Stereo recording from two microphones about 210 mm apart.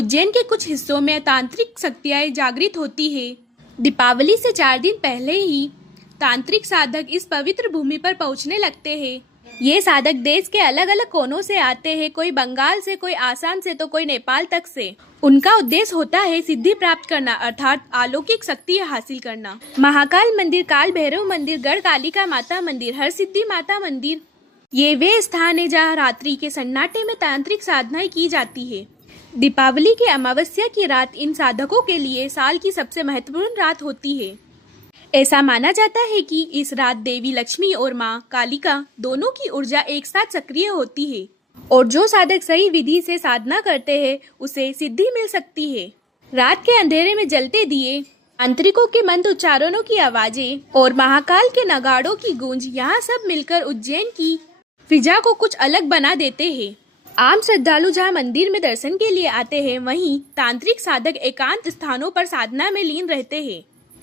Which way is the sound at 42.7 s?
15° right (ahead or behind).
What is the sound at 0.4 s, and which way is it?
A woman's voice, 15° right (ahead or behind).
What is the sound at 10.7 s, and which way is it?
A woman's voice, 10° right (ahead or behind).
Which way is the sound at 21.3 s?
10° right (ahead or behind).